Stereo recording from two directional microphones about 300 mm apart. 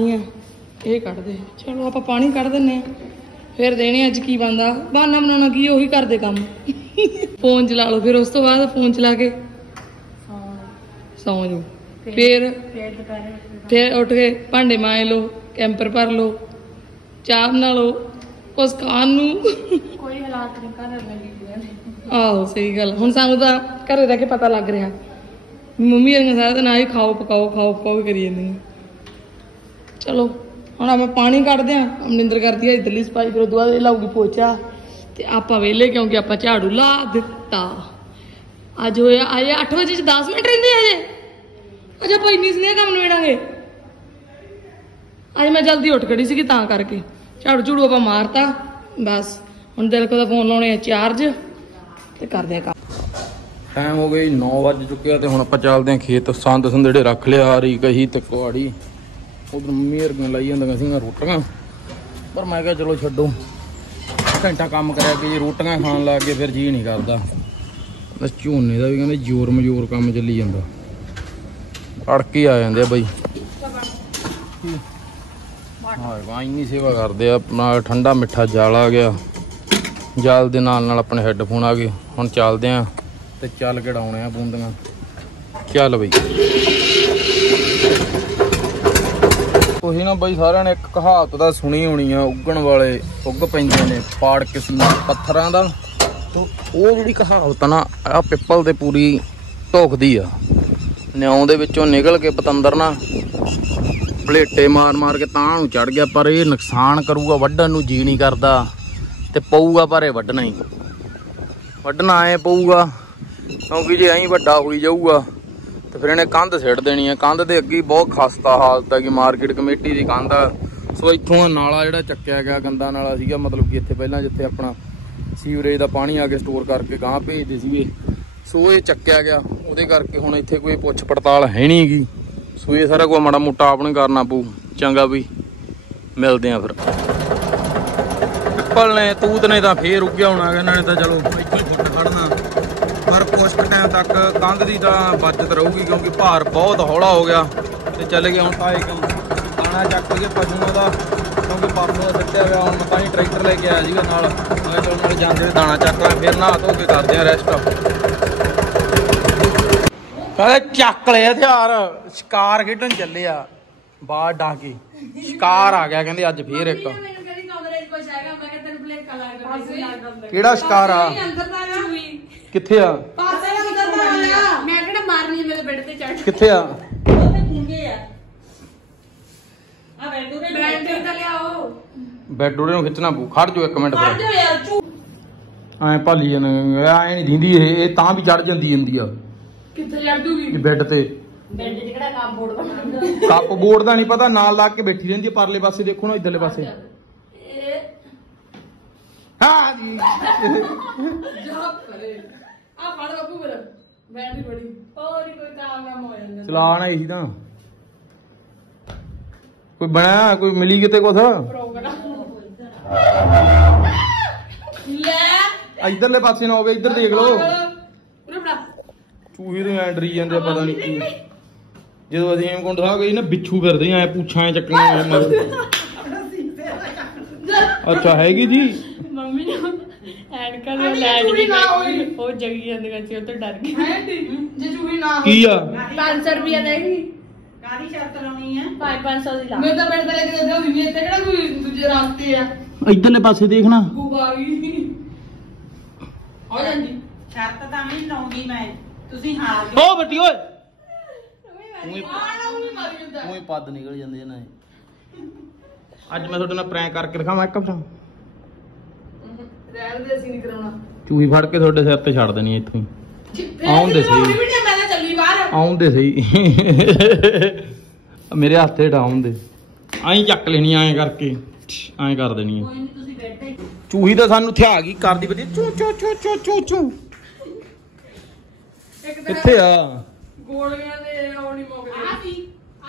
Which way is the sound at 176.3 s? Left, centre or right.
Centre.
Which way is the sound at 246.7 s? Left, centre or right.
Centre.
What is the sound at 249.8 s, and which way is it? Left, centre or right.
A woman's voice, centre.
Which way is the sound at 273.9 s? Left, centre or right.
Centre.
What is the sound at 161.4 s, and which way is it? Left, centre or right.
Speech, centre.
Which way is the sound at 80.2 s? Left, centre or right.
Centre.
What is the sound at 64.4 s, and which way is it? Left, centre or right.
Speech, centre.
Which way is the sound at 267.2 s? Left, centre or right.
Centre.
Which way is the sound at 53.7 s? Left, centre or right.
Centre.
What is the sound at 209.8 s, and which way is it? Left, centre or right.
A man's voice, centre.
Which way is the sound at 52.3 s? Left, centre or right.
Right.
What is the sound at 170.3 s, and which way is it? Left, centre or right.
Speech, centre.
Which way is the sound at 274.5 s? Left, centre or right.
Left.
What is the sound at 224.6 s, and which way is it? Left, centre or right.
A woman's voice, centre.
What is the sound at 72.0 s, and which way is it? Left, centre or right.
A man's voice, centre.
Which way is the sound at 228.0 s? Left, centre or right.
Left.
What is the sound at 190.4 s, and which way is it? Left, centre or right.
A man's voice, centre.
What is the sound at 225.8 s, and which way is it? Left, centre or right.
Whip, centre.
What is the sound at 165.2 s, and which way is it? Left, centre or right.
A man's voice, centre.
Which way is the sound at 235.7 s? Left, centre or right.
Centre.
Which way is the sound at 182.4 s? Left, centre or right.
Centre.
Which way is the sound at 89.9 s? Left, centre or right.
Centre.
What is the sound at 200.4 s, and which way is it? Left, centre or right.
A man's voice, centre.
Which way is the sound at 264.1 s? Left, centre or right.
Centre.